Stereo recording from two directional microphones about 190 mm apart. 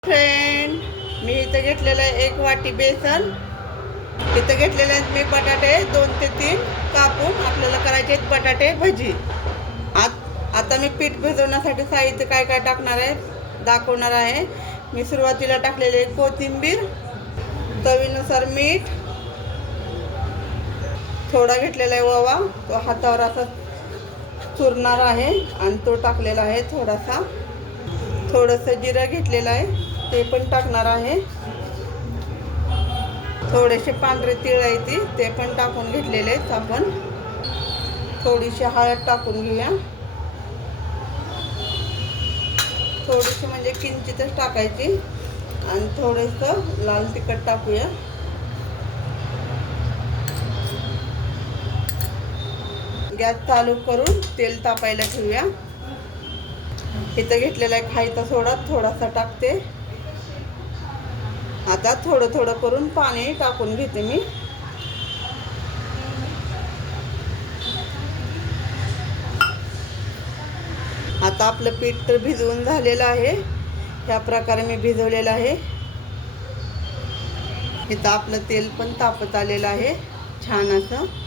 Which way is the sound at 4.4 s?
45° left (ahead or behind).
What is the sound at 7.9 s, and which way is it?
A woman's voice, 45° left (ahead or behind).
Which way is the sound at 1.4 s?
45° left (ahead or behind).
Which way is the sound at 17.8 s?
50° left (ahead or behind).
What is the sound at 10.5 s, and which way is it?
A woman's voice, 50° left (ahead or behind).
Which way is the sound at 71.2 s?
45° left (ahead or behind).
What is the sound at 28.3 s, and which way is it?
A woman's voice, 45° left (ahead or behind).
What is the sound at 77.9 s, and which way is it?
Speech, 45° left (ahead or behind).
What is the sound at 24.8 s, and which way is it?
A woman's voice, 40° left (ahead or behind).